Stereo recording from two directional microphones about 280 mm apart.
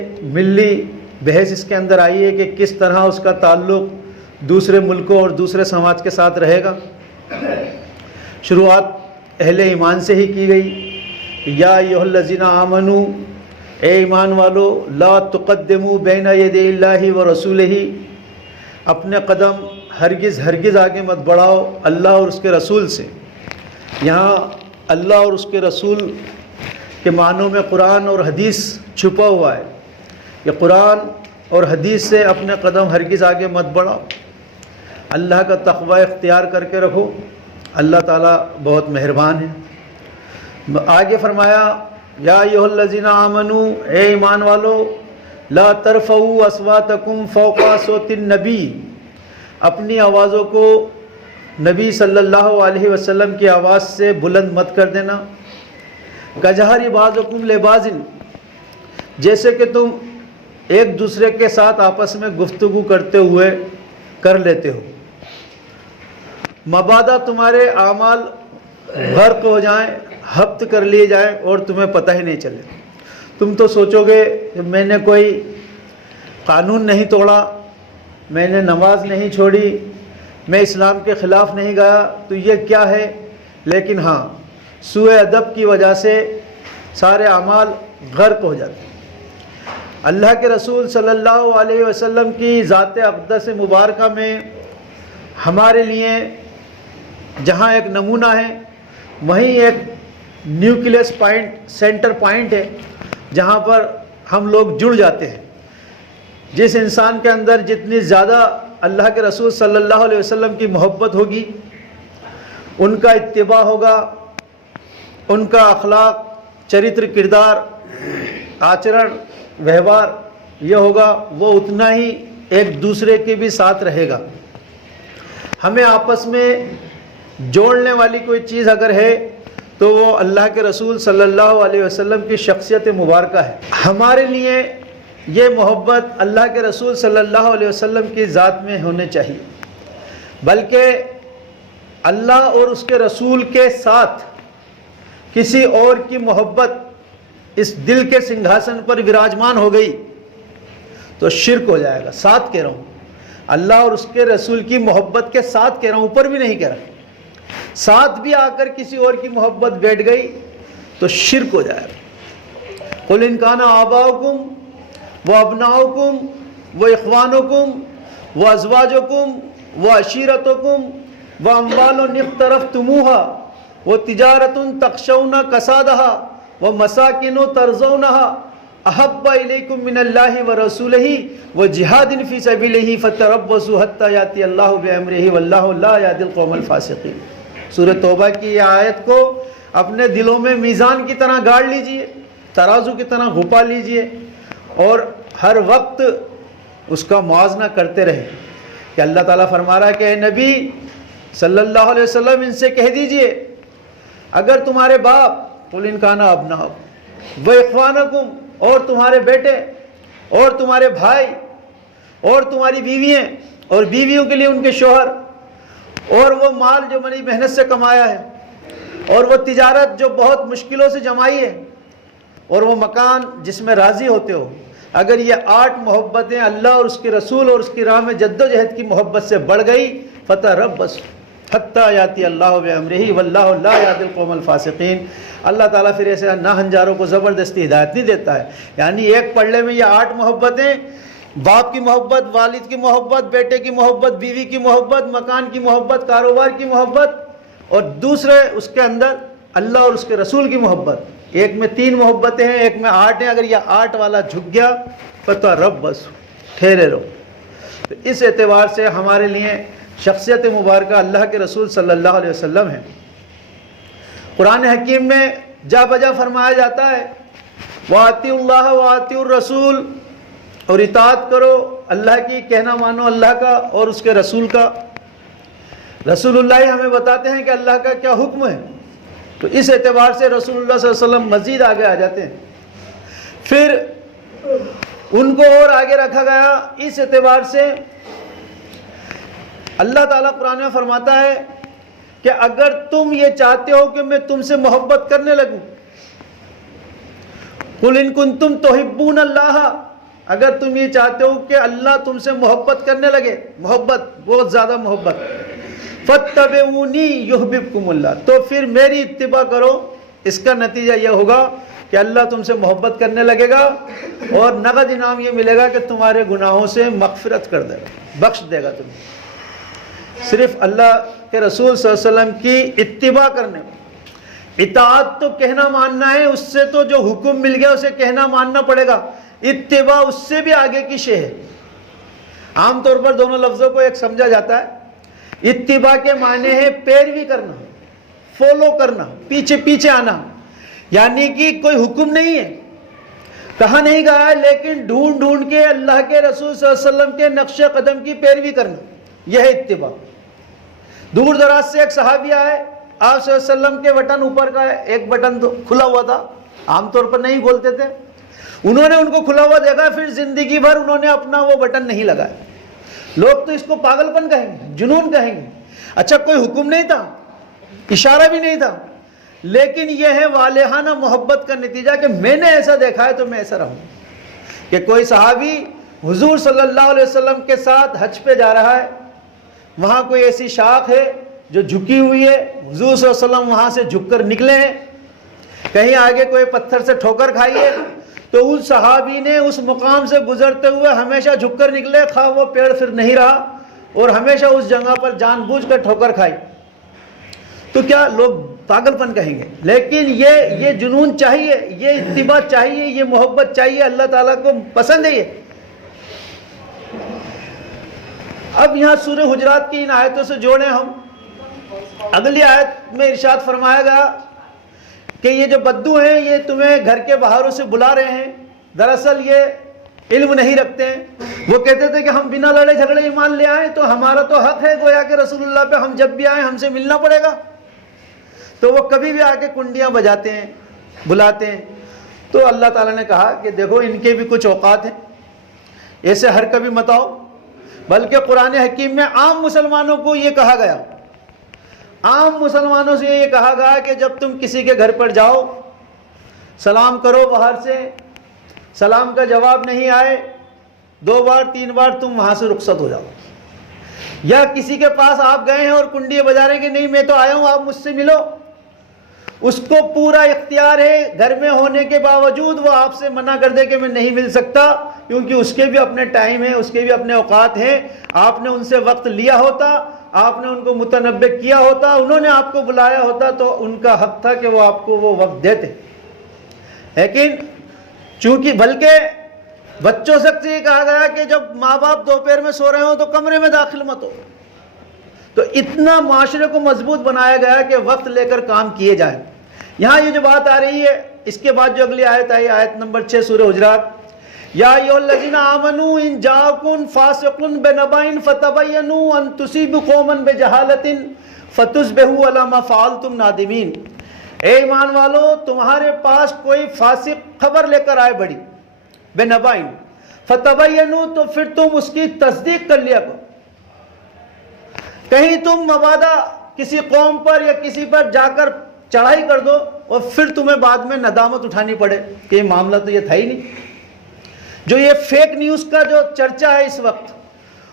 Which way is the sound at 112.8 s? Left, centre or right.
Right.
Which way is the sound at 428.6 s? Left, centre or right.
Right.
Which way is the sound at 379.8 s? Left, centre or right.
Right.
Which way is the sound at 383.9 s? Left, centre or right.
Right.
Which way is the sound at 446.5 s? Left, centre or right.
Right.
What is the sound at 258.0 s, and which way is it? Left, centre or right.
A man's voice, right.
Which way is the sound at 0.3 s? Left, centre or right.
Right.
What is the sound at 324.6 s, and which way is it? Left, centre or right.
A man's voice, right.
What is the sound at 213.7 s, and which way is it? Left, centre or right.
A man's voice, right.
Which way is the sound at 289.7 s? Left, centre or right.
Right.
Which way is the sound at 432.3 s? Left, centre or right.
Right.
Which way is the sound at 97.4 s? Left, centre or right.
Right.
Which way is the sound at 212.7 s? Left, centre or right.
Right.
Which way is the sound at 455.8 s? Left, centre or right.
Right.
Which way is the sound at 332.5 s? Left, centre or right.
Right.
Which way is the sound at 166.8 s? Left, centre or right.
Right.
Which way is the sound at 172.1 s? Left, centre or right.
Right.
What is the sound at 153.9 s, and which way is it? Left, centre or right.
A man's voice, right.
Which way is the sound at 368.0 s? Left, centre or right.
Right.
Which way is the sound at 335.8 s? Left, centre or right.
Right.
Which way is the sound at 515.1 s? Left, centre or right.
Right.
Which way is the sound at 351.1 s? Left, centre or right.
Right.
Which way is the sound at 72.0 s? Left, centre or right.
Right.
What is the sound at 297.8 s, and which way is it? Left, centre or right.
A man's voice, right.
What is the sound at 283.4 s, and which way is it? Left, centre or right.
Speech, right.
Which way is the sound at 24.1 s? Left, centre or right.
Right.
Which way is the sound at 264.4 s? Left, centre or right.
Right.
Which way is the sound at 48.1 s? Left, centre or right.
Right.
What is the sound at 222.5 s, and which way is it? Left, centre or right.
A man's voice, right.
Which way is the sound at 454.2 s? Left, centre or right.
Right.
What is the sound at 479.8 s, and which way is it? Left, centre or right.
A man's voice, right.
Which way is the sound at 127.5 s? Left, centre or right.
Right.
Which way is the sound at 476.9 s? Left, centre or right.
Right.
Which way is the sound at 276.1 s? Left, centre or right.
Right.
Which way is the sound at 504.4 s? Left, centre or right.
Right.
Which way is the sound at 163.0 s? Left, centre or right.
Right.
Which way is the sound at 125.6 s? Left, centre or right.
Right.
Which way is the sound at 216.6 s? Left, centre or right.
Right.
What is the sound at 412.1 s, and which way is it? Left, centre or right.
A man's voice, right.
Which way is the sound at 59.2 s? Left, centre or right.
Right.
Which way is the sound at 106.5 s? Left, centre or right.
Right.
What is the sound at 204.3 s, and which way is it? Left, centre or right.
A man's voice, right.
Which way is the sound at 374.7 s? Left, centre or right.
Right.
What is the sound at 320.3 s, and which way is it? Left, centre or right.
A man's voice, right.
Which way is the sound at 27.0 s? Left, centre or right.
Right.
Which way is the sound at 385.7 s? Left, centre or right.
Right.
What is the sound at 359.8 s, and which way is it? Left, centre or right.
A man's voice, right.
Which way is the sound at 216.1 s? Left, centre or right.
Right.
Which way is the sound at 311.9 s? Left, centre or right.
Right.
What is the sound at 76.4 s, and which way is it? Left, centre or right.
A man's voice, right.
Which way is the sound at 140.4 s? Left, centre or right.
Right.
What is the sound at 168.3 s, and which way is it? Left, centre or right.
A man's voice, right.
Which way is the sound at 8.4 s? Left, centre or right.
Right.